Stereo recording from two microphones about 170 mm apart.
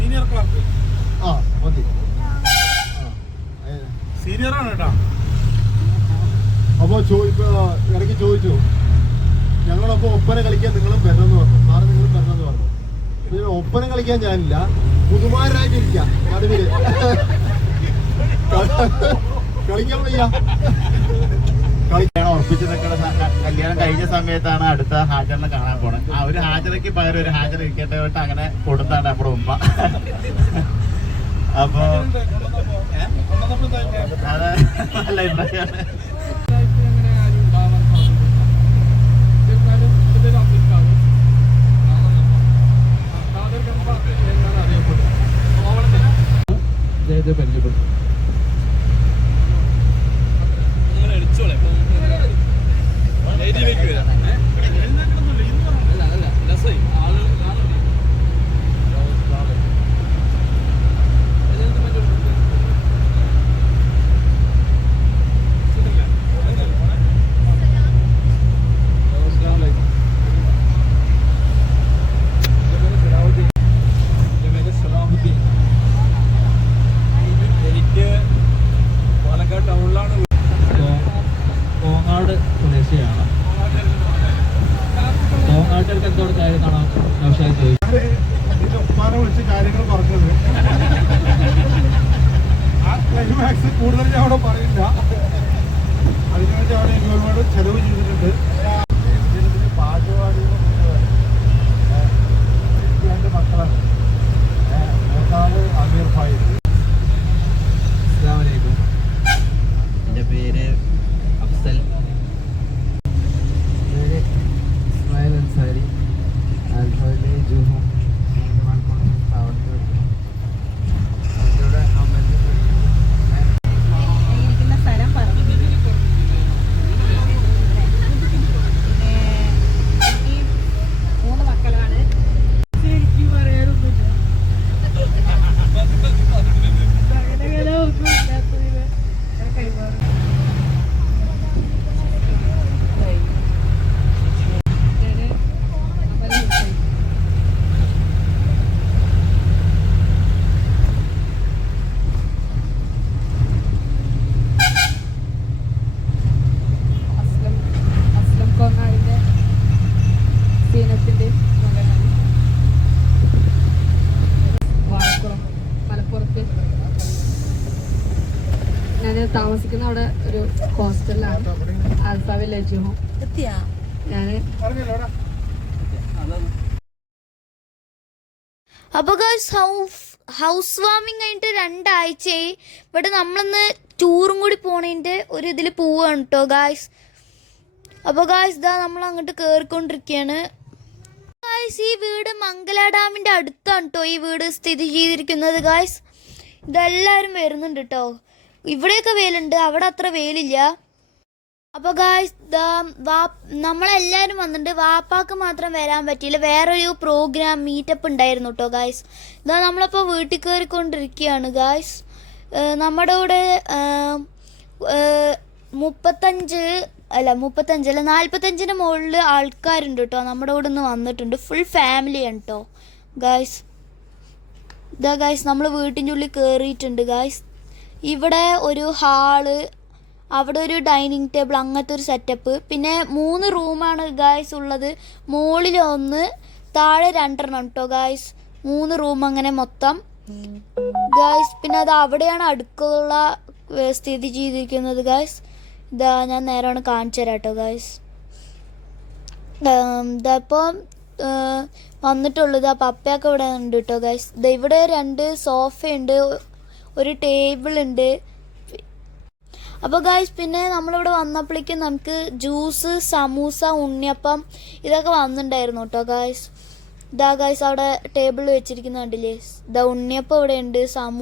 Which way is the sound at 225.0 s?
35° left (ahead or behind).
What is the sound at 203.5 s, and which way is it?
A woman's voice, 40° left (ahead or behind).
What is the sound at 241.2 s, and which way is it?
A woman's voice, 30° left (ahead or behind).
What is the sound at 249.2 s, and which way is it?
A child's voice, 30° left (ahead or behind).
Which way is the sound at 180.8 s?
50° left (ahead or behind).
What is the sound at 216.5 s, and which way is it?
A woman's voice, 50° left (ahead or behind).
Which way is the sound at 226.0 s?
35° left (ahead or behind).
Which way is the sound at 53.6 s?
65° left (ahead or behind).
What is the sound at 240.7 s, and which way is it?
Music, 5° left (ahead or behind).